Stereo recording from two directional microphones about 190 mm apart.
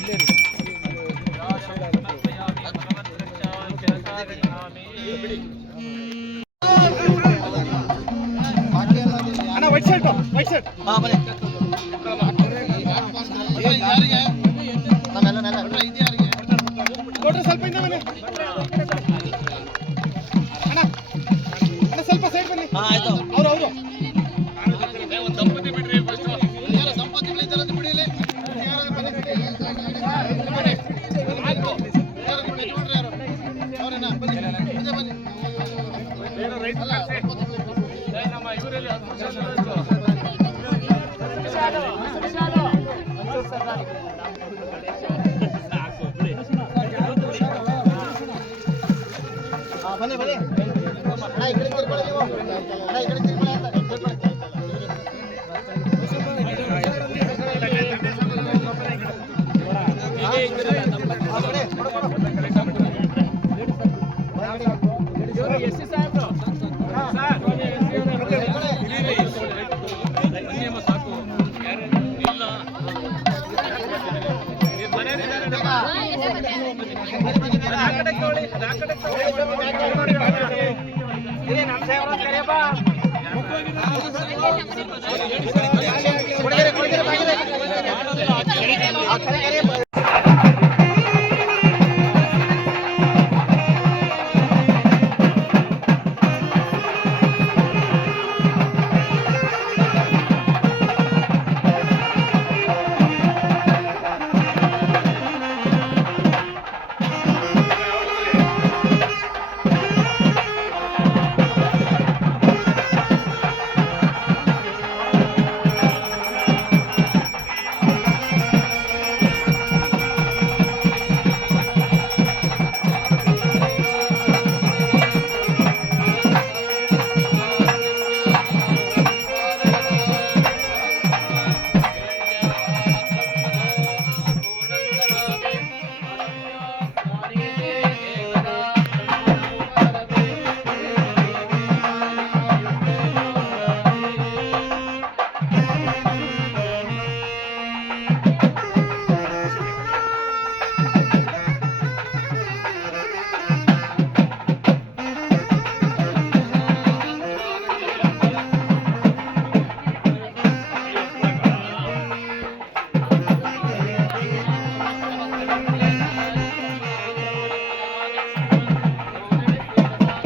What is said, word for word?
అన్న white shirt white shirt ఆ బలే ये यार है ना मेला मेला ఇది यार है मोटर ಸ್ವಲ್ಪ ಇಂದ ಮನೆ ಅಣ್ಣ ಅಣ್ಣ ಸ್ವಲ್ಪ ಸೈಡ್ ಬನ್ನಿ ಹಾ ಆಯ್ತು ಅವರು ಅವರು ಒಂದು ದಂಪತಿ ಬಿಡ್ರಿ ಫಸ್ಟ್ ಯಾರ ದಂಪತಿ ಬಿಡ್ಲಿಲ್ಲ ಅಂತ ಬಿಡಿಲೆ ಯಾರು ಬನ್ನಿ ಬನ್ನಿ ಆಯ್ತು ಯಾರು ಬಿಡಿ ನೋಡ್ರಿ ಯಾರು ಅವರೇನಾ ಬನ್ನಿ ಮುಂದೆ ಬನ್ನಿ ಬೇರೆ ರೈಟ್ ಜೈ ನಮ್ಮ ಇವರಲ್ಲಿ ಬನ್ನಿ ಬನ್ನಿ ಅಣ್ಣ ಈ ಕಡೆ ತಿರ್ಕೊಳ್ಳಿ ನೀವು ಅಣ್ಣ ಈ ಕಡೆ ತಿರ್ಕೊಳ್ಳಿ ಅಂತ ತಿರ್ಕೊಳ್ಳಿ ಎಸ್ ಸಾಹೇಬ್ ಸಾಕು ಇಲ್ಲ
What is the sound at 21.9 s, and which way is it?
Music, 45° left (ahead or behind).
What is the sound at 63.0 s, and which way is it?
Music, 45° left (ahead or behind).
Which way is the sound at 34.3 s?
45° left (ahead or behind).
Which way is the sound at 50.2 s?
50° left (ahead or behind).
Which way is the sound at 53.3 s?
45° left (ahead or behind).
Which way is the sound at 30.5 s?
35° left (ahead or behind).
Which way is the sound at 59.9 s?
65° left (ahead or behind).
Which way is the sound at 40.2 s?
40° left (ahead or behind).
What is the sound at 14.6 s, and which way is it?
Music, 50° left (ahead or behind).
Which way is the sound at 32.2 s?
35° left (ahead or behind).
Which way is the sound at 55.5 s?
50° left (ahead or behind).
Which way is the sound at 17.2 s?
50° left (ahead or behind).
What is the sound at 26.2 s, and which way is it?
Music, 45° left (ahead or behind).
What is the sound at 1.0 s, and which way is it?
Music, 50° left (ahead or behind).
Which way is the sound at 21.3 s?
30° left (ahead or behind).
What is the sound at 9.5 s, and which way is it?
Music, 50° left (ahead or behind).